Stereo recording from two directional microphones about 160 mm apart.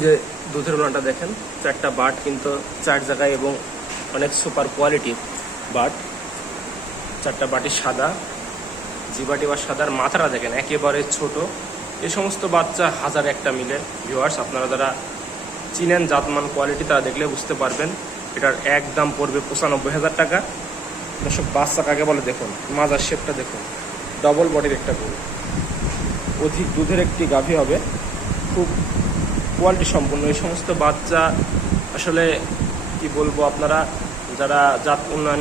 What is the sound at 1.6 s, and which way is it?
Speech, 10° right (ahead or behind).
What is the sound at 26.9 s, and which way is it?
Speech, 10° left (ahead or behind).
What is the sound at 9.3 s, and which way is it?
Speech, centre (ahead or behind).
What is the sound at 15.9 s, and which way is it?
Speech, 5° left (ahead or behind).